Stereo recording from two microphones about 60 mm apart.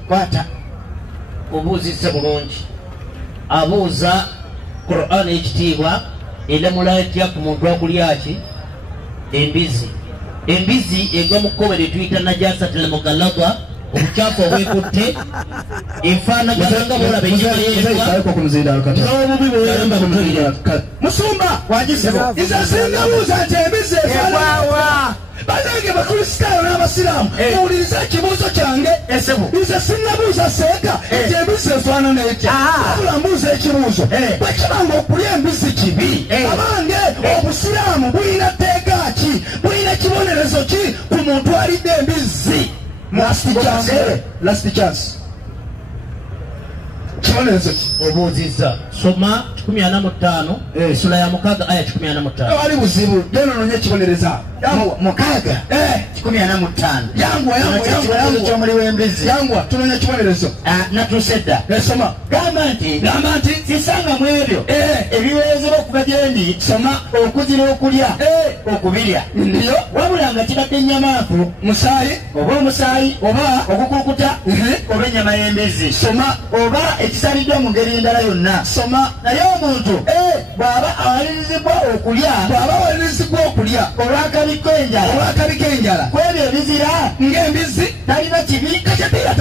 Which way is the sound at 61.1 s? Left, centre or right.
Right.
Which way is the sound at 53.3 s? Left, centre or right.
Right.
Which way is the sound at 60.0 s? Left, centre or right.
Centre.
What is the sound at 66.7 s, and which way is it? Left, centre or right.
Speech, right.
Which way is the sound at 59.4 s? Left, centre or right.
Centre.